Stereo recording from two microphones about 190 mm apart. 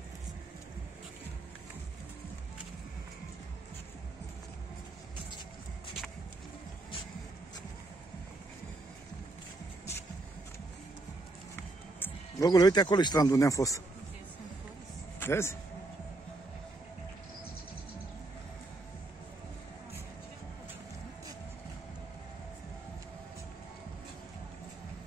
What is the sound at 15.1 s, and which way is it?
A man's voice, 10° left (ahead or behind).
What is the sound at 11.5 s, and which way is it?
Music, 15° left (ahead or behind).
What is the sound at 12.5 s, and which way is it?
Speech, 20° left (ahead or behind).